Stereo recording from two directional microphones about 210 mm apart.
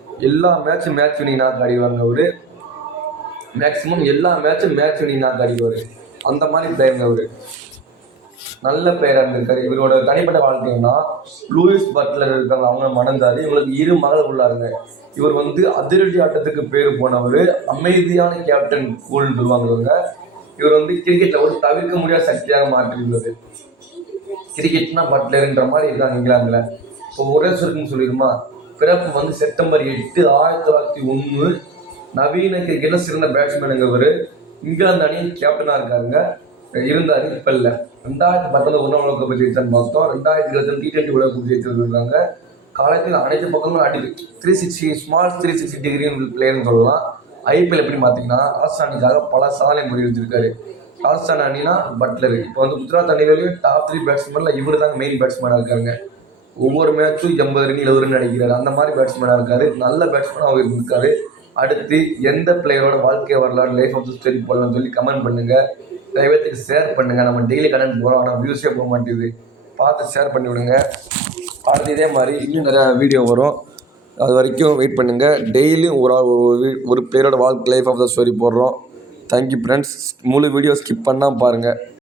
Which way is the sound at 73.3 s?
15° right (ahead or behind).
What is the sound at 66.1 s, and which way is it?
A man's voice, 45° right (ahead or behind).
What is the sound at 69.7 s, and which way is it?
A man's voice, 45° right (ahead or behind).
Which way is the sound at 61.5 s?
50° right (ahead or behind).